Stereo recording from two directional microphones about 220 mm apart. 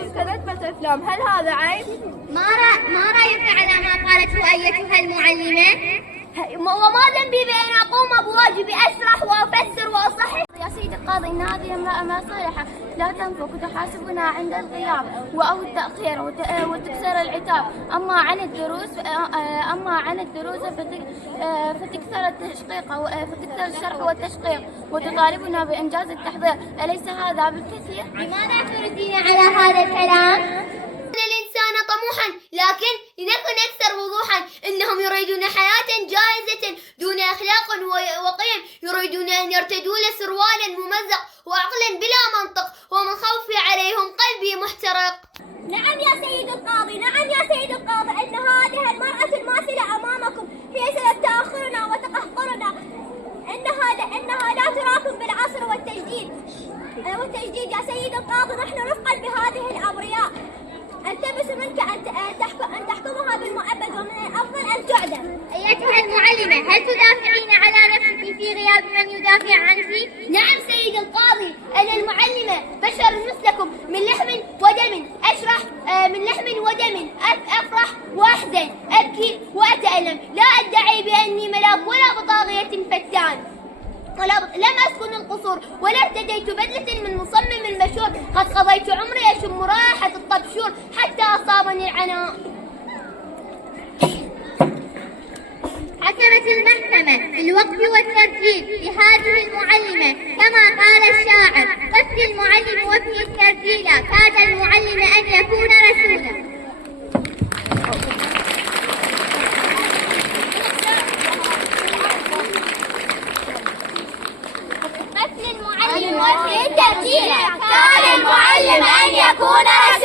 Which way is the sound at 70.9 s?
25° left (ahead or behind).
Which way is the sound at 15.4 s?
5° right (ahead or behind).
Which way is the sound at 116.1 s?
15° right (ahead or behind).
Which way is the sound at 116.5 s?
5° left (ahead or behind).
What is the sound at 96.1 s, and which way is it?
A woman's voice, 55° right (ahead or behind).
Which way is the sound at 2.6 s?
25° right (ahead or behind).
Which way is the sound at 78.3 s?
Centre (ahead or behind).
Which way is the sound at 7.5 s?
10° left (ahead or behind).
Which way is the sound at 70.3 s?
35° left (ahead or behind).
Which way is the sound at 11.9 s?
5° right (ahead or behind).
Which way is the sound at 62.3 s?
15° left (ahead or behind).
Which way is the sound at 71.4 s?
10° left (ahead or behind).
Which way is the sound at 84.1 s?
5° left (ahead or behind).